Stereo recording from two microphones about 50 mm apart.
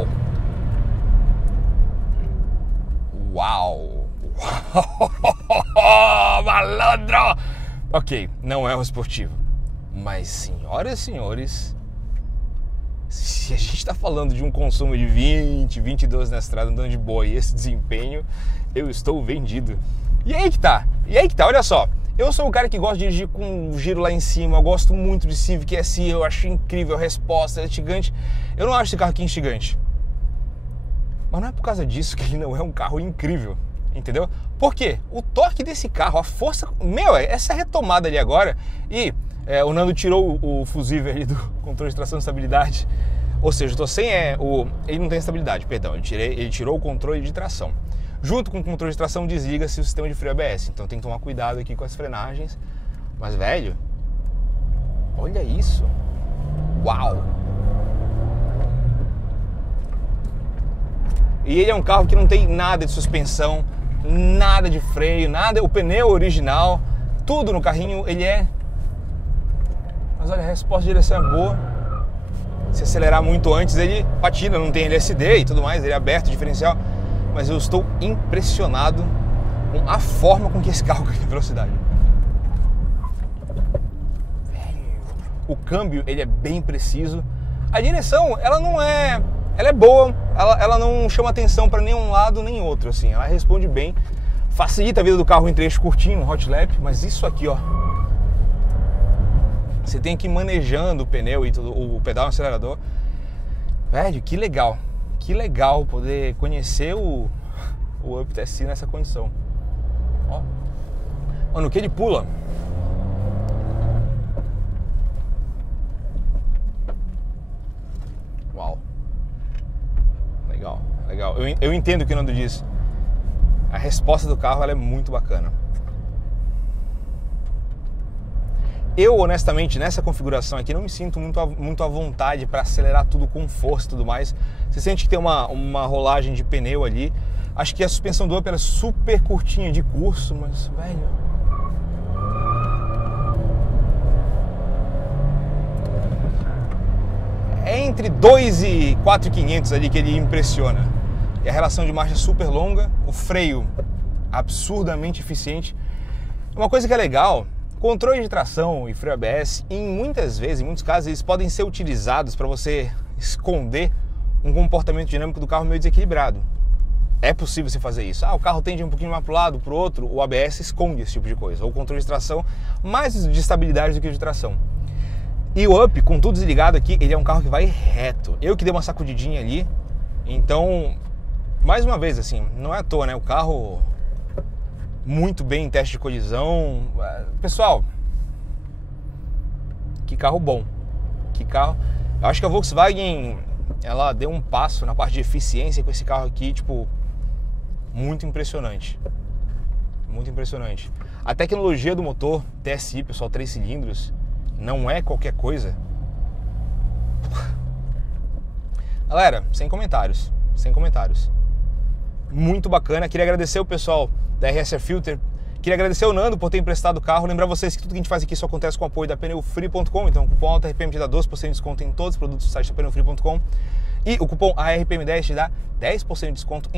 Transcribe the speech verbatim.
Uau! Malandro! Ok, não é um esportivo. Mas, senhoras e senhores, se a gente está falando de um consumo de vinte, vinte e dois na estrada andando de boa e esse desempenho, eu estou vendido. E aí que tá, e aí que tá, olha só. Eu sou o cara que gosta de dirigir com o giro lá em cima, eu gosto muito de Civic S I, eu acho incrível a resposta, é instigante. Eu não acho esse carro aqui instigante. Mas não é por causa disso que ele não é um carro incrível, entendeu? Por quê? O torque desse carro, a força... Meu, essa retomada ali agora, e é, o Nando tirou o, o fusível ali do controle de tração e estabilidade, ou seja, eu tô sem... É, o, ele não tem estabilidade, perdão, ele, tirei, ele tirou o controle de tração. Junto com o controle de tração desliga-se o sistema de freio A B S, então tem que tomar cuidado aqui com as frenagens. Mas, velho, olha isso. Uau! E ele é um carro que não tem nada de suspensão, nada de freio, nada, o pneu original, tudo no carrinho, ele é... Mas olha, a resposta de direção é boa. Se acelerar muito antes, ele patina, não tem L S D e tudo mais, ele é aberto, diferencial. Mas eu estou impressionado com a forma com que esse carro ganha velocidade. O câmbio, ele é bem preciso. A direção, ela não é... Ela é boa, ela, ela não chama atenção para nenhum lado nem outro, assim. Ela responde bem, facilita a vida do carro em trecho curtinho, no hot lap. Mas isso aqui, ó, você tem que ir manejando o pneu e tudo, o pedal no acelerador. Velho, que legal. Que legal poder conhecer o, o Up T S I nessa condição. Ó. Mano, o que ele pula. Uau. Legal, legal. Eu, eu entendo o que o Nando disse. A resposta do carro ela é muito bacana. Eu, honestamente, nessa configuração aqui, não me sinto muito, muito à vontade para acelerar tudo com força e tudo mais. Você sente que tem uma, uma rolagem de pneu ali. Acho que a suspensão do Up é super curtinha de curso, mas, velho... É entre dois e quatro mil e quinhentos ali que ele impressiona. E a relação de marcha é super longa, o freio absurdamente eficiente. Uma coisa que é legal... Controle de tração e freio A B S, em muitas vezes, em muitos casos, eles podem ser utilizados para você esconder um comportamento dinâmico do carro meio desequilibrado. É possível você fazer isso. Ah, o carro tende um pouquinho mais para o lado, para o outro, o A B S esconde esse tipo de coisa. Ou o controle de tração, mais de estabilidade do que de tração. E o Up, com tudo desligado aqui, ele é um carro que vai reto. Eu que dei uma sacudidinha ali, então, mais uma vez, assim, não é à toa, né? O carro... muito bem em teste de colisão. Pessoal, que carro bom. Que carro. Eu acho que a Volkswagen, ela deu um passo na parte de eficiência com esse carro aqui, tipo, muito impressionante. Muito impressionante. A tecnologia do motor T S I, pessoal, três cilindros, não é qualquer coisa. Galera, sem comentários. Sem comentários. Muito bacana. Queria agradecer o pessoal da R S Filter. Queria agradecer ao Nando por ter emprestado o carro. Lembrar vocês que tudo que a gente faz aqui só acontece com o apoio da Pneu Free ponto com. Então o cupom Alta R P M te dá doze por cento de desconto em todos os produtos do site da Pneu Free ponto com. E o cupom A R P M dez te dá dez por cento de desconto em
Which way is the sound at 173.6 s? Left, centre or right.
Right.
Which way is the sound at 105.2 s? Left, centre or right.
Centre.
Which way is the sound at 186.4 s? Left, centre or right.
Centre.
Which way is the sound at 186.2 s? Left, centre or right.
Centre.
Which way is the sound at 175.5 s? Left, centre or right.
Centre.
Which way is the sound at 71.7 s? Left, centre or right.
Centre.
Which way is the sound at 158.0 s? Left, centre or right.
Right.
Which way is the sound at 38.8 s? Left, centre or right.
Right.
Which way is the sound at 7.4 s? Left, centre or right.
Right.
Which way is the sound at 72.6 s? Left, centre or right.
Centre.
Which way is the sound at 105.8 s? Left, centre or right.
Right.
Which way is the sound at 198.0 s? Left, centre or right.
Centre.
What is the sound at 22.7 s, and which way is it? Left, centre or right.
Speech, right.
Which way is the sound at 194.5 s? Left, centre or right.
Right.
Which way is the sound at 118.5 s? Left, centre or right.
Left.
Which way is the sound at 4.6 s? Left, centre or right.
Centre.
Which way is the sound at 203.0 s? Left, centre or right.
Left.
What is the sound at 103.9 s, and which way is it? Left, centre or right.
Speech, centre.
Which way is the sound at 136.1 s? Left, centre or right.
Centre.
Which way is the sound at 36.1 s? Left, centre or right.
Right.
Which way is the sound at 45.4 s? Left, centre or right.
Centre.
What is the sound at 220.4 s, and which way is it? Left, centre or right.
Speech, right.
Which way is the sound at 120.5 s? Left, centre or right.
Centre.